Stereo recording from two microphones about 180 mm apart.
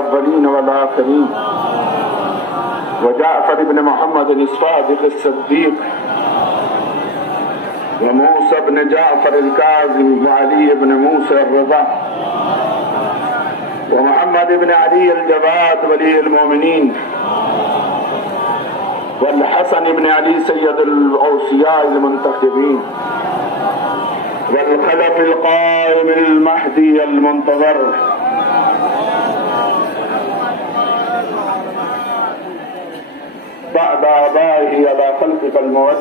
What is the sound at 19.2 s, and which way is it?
A man's voice, 30° left (ahead or behind).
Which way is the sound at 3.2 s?
15° left (ahead or behind).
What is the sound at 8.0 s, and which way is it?
A man's voice, 65° left (ahead or behind).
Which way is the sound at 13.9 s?
65° left (ahead or behind).